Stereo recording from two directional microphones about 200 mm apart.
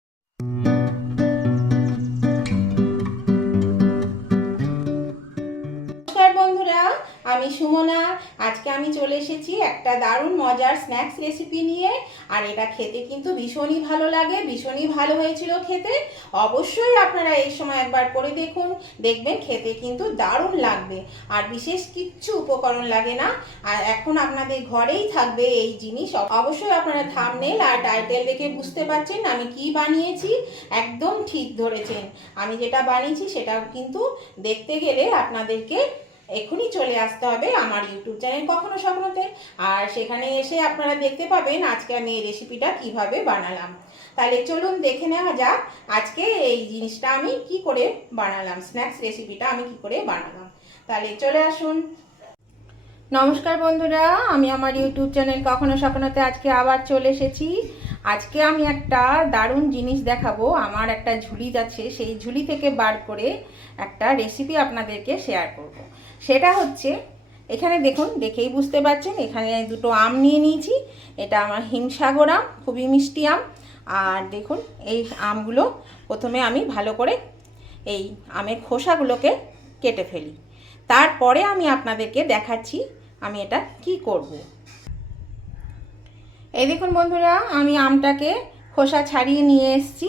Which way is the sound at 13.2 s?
20° left (ahead or behind).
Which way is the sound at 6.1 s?
20° left (ahead or behind).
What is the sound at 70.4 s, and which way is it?
Speech, 30° right (ahead or behind).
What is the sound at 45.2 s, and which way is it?
A child's voice, 20° left (ahead or behind).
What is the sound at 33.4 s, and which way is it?
A woman's voice, 20° left (ahead or behind).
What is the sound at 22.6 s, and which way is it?
A woman's voice, 20° left (ahead or behind).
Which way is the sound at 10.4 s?
20° left (ahead or behind).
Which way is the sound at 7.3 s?
20° left (ahead or behind).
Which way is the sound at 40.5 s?
20° left (ahead or behind).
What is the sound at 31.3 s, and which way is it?
A woman's voice, 20° left (ahead or behind).